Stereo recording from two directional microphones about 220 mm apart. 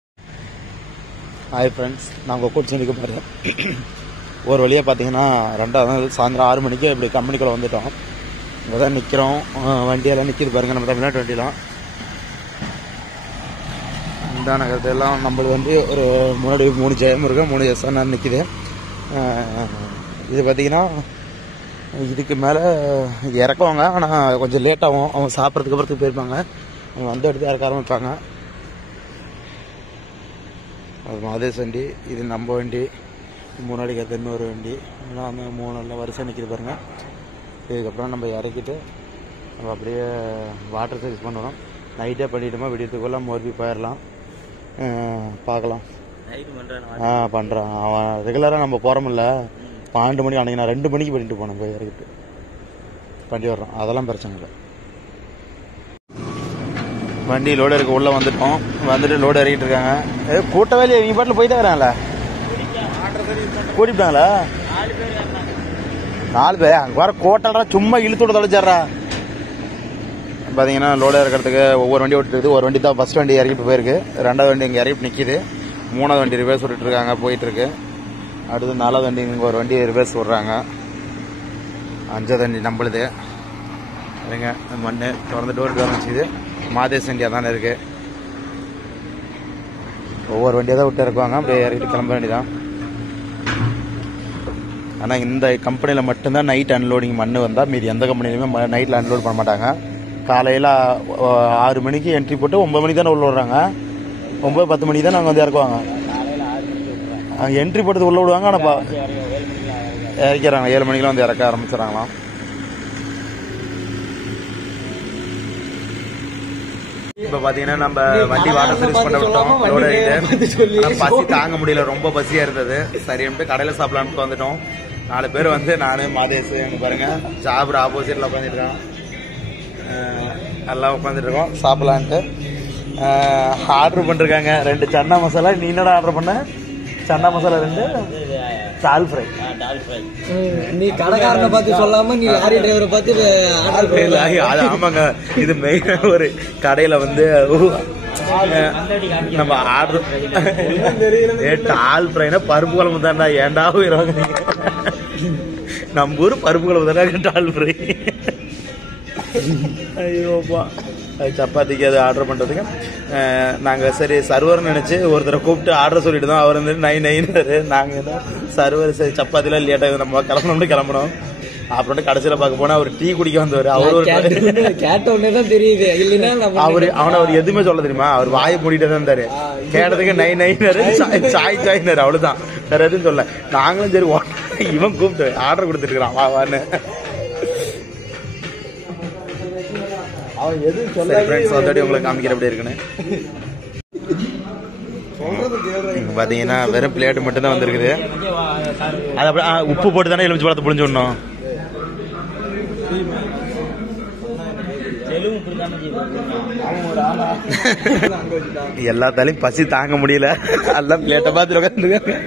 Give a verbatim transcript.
Hi friends, நான் உங்கள் coach நிற்க போகிறேன். ஒரு வழியாக பார்த்தீங்கன்னா ரெண்டாவது நாள் சாயந்தரம் ஆறு மணிக்கு இப்படி கம்பெனிக்குள்ளே வந்துவிட்டோம். இங்கே தான் நிற்கிறோம். வண்டியெல்லாம் நிற்கிது பாருங்கள், நம்ம தமிழ்நாட்டு வண்டியெல்லாம். இந்த நகரத்தெல்லாம் நம்மளுக்கு வந்து ஒரு முன்னாடி மூணு ஜெயமுருகன் மூணு எஸ்ஆர் நிற்கிது. இது பார்த்திங்கன்னா இதுக்கு மேலே இது இறக்குவாங்க, ஆனால் கொஞ்சம் லேட்டாகும். அவங்க சாப்பிட்றதுக்கு அப்புறத்துக்கு போயிருப்பாங்க. அவங்க வந்து எடுத்து இறக்க ஆரம்பிப்பாங்க. அது மாதேஷ் வண்டி, இது நம்ம வண்டி, முன்னாடி கற்று இன்னொரு வண்டி, அந்த மூணு நாளில் வரிசை நிற்கிது பாருங்கள். இதுக்கப்புறம் நம்ம இறக்கிட்டு நம்ம அப்படியே வாட்டர் சர்வீஸ் பண்ணுறோம். நைட்டே பண்ணிவிட்டோமா விடியத்துக்குள்ளே மோர்பி போயிடலாம். பார்க்கலாம். ஆ பண்ணுறான் அவன் ரெகுலராக நம்ம போகிறோமில்ல. பன்னெண்டு மணிக்கு அன்றைக்கி நான் ரெண்டு மணிக்கு பண்ணிட்டு போனேன். போய் இறக்கிட்டு பண்ணி வர்றோம், அதெல்லாம் பிரச்சனை இல்லை. வண்டி லோடு இருக்க உள்ளே வந்துட்டோம். வந்துட்டு லோடு இறக்கிட்டு இருக்காங்க. ஏ கூட்ட வேலையை இவங்க பாட்டில் போயிட்டே வராங்களா? கூட்டிட்டாங்களா? நாலு பேர் அங்கே வர கோட்டாடா சும்மா இழுத்துட்டு தொலைச்சாரா. பார்த்தீங்கன்னா லோடு இறக்கிறதுக்கு ஒவ்வொரு வண்டி ஓட்டிட்டு, ஒரு வண்டி தான் ஃபர்ஸ்ட் வண்டி இறக்கிட்டு போயிருக்கு. ரெண்டாவது வண்டி இங்கே இறக்கிட்டு நிற்கிது. மூணாவது வண்டி ரிவர்ஸ் விட்டுட்டு இருக்காங்க, போயிட்டுருக்கு. அடுத்து நாலாவது வண்டி இங்கே ஒரு வண்டி ரிவர்ஸ் விட்றாங்க. அஞ்சாவது வண்டி நம்மளுது. சரிங்க, மண்ணு திறந்து டோர் திறந்துச்சுது. மாதேஷ் வண்டி அதானே இருக்குது. ஒவ்வொரு வண்டியாக தான் விட்டு இறக்குவாங்க. அப்படியே இறக்கிட்டு கிளம்ப வேண்டியதான். ஆனால் இந்த கம்பெனியில் மட்டும்தான் நைட் அன்லோடிங் மண் வந்தால், மீதி எந்த கம்பெனிலையுமே நைட்டில் அன்லோட் பண்ண மாட்டாங்க. காலையில் ஆறு மணிக்கு என்ட்ரி போட்டு ஒம்பது மணிக்கு தானே உள்ள விடுறாங்க. ஒம்பது பத்து மணிக்கு தான் நாங்கள் வந்து இறக்குவாங்க. அங்கே என்ட்ரி போட்டு உள்ளே விடுவாங்க. ஆனால் இறக்கிறாங்க ஏழு மணிக்கெலாம் வந்து இறக்க ஆரம்பிச்சிடறாங்களாம். இப்போ பார்த்தீங்கன்னா நம்ம வண்டி வாட்டர் சர்வீஸ் பண்ண விட்டோம். லோடு ஆகிட்டு பசி தாங்க முடியல, ரொம்ப பசியாக இருந்தது. சரின்ட்டு கடையில் சாப்பிடலான்ட்டு வந்துட்டோம். நாலு பேர் வந்து நான் மாதேஷ் எங்க பாருங்க ஜாபர் ஆப்போசிட்டில் உட்காந்துருக்கோம். எல்லாம் உட்காந்துட்டு இருக்கோம் சாப்பிடலான்ட்டு. ஆர்டர் பண்ணிருக்காங்க ரெண்டு சன்னா மசாலா. நீ என்னடா ஆர்டர் பண்ண? சன்னா மசாலா ரெண்டு, டால் ஃப்ரை. நீ கடைக்காரனை பார்த்து சொல்லாம நீ லாரி டிரைவரை பார்த்து ஆர்டர். ஆமாங்க, இது மெயினா ஒரு கடையில வந்து நம்ம ஆர்டர் டால் ஃப்ரைனா பருப்பு குழம்பு தான்டா. ஏண்டா போயிடுவாங்க, நம்ம ஊர் பருப்பு குழம்பு தானே டால் ஃப்ரை. ஐயோப்பா, சப்பாத்திக்கு அது ஆர்டர் பண்ணுறதுக்கு நாங்கள் சரி சர்வர்னு நினச்சி ஒருத்தரை கூப்பிட்டு ஆர்டர் சொல்லிட்டு தான். அவர் வந்து நை நைன்னாரு. நாங்கள் தான் சர்வர் சரி சப்பாத்திலாம் லேட்டாக நம்ம கிளம்பணும்னு கிளம்பணும். அப்புறம் கடைசியில் பார்க்க போனால் அவர் டீ குடிக்க வந்தவர். அவர் ஒரு கேட்ட உடனே தான் தெரியுது இல்லைன்னா அவர் அவனை அவர் எதுவுமே சொல்ல தெரியுமா? அவர் வாயை மூடிட்டே தான் இருந்தாரு. கேட்டதுக்கு நை நைனாரு, சாய் சாய்னாரு, அவ்வளோதான், வேறு எதுவும் சொல்ல. நாங்களும் சரி இவன் கூப்பிட்டு ஆர்டர் கொடுத்துருக்குறான் வா வான்னு. அவன் எதுவும் சொல்ல உங்களுக்கு காமிக்கிற எப்படி இருக்குன்னு. பார்த்தீங்கன்னா வெறும் பிளேட்டு மட்டும் தான் வந்துருக்குது. அது அப்படியே உப்பு போட்டு தானே எலுமிச்சை பழத்தை புழிஞ்சு விடணும். எல்லாத்தாலையும் பசி தாங்க முடியல. எல்லாம் பிளேட்டை பார்த்து உட்காந்துருக்காங்க.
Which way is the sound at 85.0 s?
Centre (ahead or behind).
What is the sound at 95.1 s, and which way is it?
A man's voice, 5° right (ahead or behind).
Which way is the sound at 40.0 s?
30° right (ahead or behind).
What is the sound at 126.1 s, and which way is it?
Speech, 35° right (ahead or behind).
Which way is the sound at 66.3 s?
15° right (ahead or behind).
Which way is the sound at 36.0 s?
10° right (ahead or behind).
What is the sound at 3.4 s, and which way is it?
A man's voice, 35° right (ahead or behind).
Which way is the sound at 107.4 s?
10° left (ahead or behind).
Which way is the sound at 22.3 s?
20° right (ahead or behind).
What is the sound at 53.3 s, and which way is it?
A man's voice, 30° right (ahead or behind).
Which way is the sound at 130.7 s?
5° right (ahead or behind).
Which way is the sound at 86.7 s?
5° right (ahead or behind).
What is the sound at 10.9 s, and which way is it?
A man's voice, 10° right (ahead or behind).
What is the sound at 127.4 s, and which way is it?
A man's voice, 5° right (ahead or behind).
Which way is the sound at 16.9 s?
40° right (ahead or behind).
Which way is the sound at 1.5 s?
20° right (ahead or behind).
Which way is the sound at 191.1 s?
Centre (ahead or behind).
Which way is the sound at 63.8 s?
15° left (ahead or behind).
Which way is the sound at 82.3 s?
15° right (ahead or behind).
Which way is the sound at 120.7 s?
Centre (ahead or behind).